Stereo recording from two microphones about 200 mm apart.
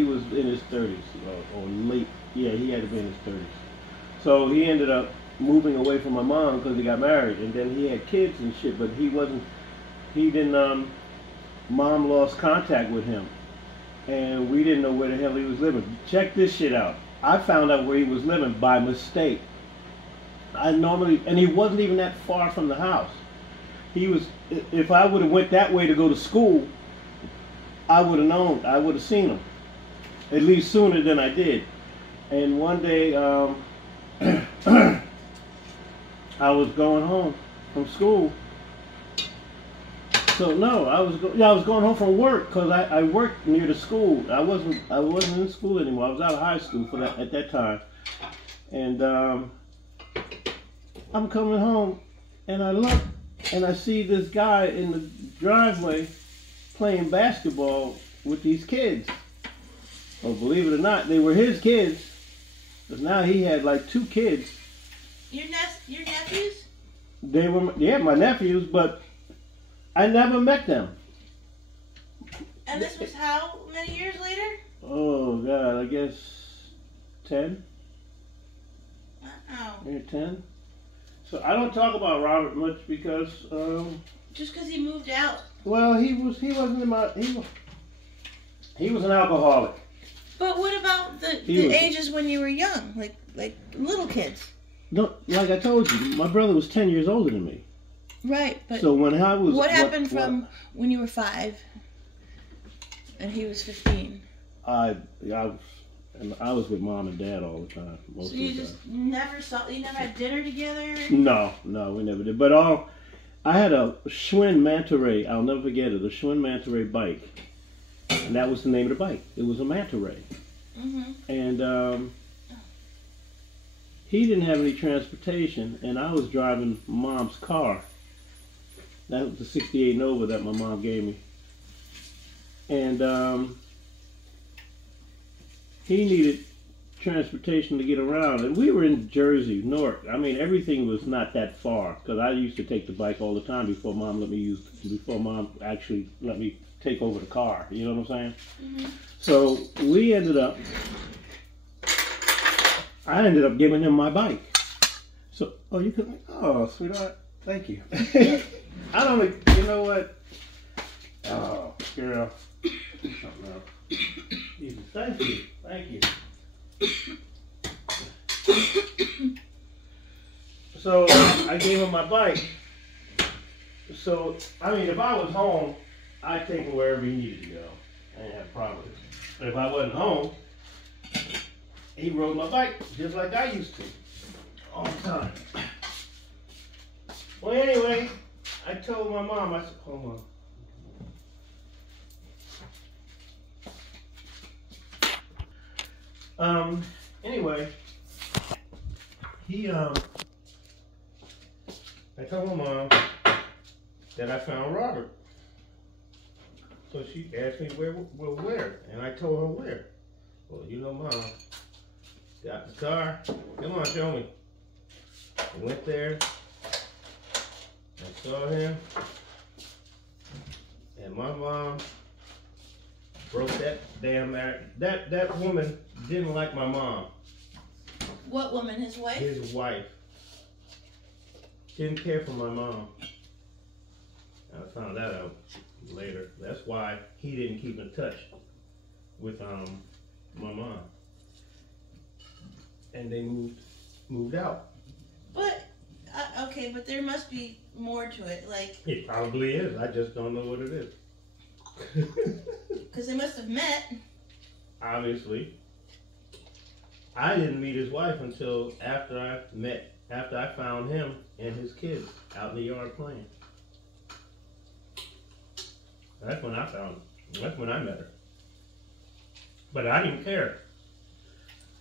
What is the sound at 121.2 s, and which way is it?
Speech, 30° left (ahead or behind).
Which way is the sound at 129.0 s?
30° left (ahead or behind).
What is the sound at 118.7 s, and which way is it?
Speech, 30° left (ahead or behind).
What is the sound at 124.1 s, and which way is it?
Speech, 30° left (ahead or behind).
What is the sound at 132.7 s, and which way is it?
Speech, 30° left (ahead or behind).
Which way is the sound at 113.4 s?
30° left (ahead or behind).